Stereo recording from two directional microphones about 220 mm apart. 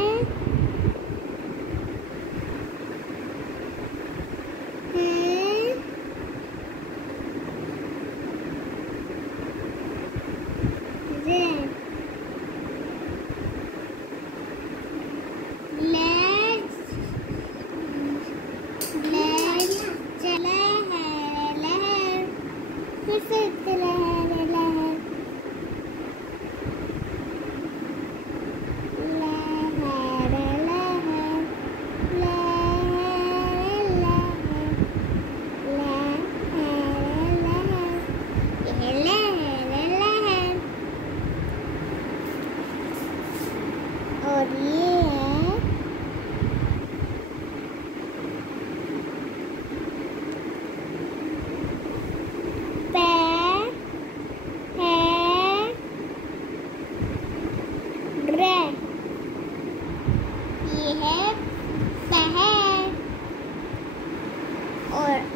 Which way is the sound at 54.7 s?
5° right (ahead or behind).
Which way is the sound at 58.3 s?
5° right (ahead or behind).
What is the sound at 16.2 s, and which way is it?
Child singing, 25° right (ahead or behind).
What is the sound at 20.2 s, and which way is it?
Child singing, 25° right (ahead or behind).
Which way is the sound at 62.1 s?
20° right (ahead or behind).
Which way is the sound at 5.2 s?
30° right (ahead or behind).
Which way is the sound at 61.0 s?
20° right (ahead or behind).